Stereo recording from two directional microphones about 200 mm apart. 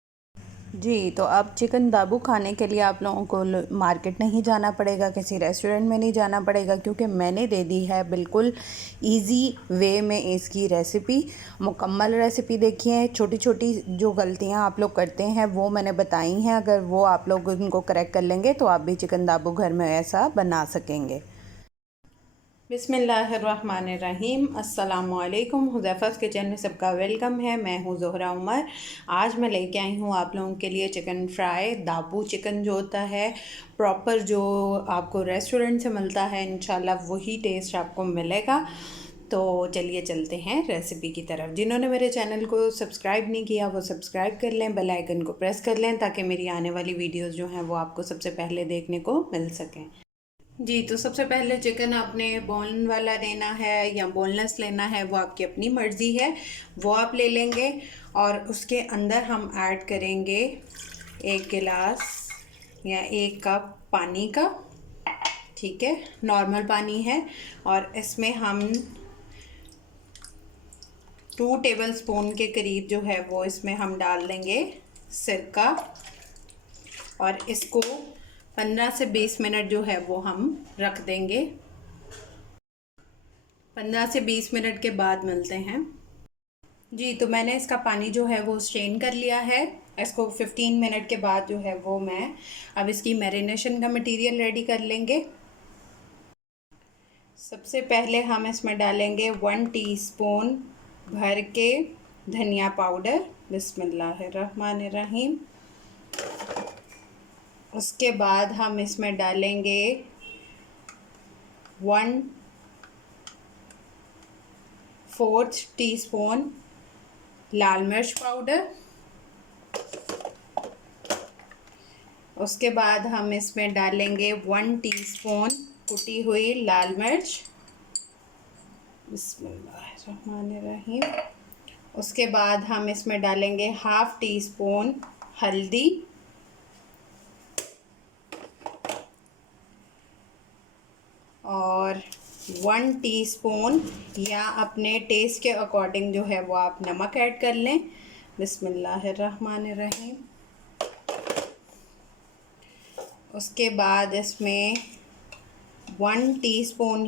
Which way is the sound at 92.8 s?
40° left (ahead or behind).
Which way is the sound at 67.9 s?
40° left (ahead or behind).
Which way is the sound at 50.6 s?
45° left (ahead or behind).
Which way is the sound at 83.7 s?
45° left (ahead or behind).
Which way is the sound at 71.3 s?
40° left (ahead or behind).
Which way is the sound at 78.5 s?
45° left (ahead or behind).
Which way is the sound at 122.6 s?
35° left (ahead or behind).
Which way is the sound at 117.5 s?
35° left (ahead or behind).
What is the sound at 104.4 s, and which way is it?
A woman's voice, 35° left (ahead or behind).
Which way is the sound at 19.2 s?
10° right (ahead or behind).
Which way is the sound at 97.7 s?
40° left (ahead or behind).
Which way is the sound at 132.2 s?
40° left (ahead or behind).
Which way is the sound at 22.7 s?
Centre (ahead or behind).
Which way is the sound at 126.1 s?
40° left (ahead or behind).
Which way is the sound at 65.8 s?
40° left (ahead or behind).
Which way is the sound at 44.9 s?
Centre (ahead or behind).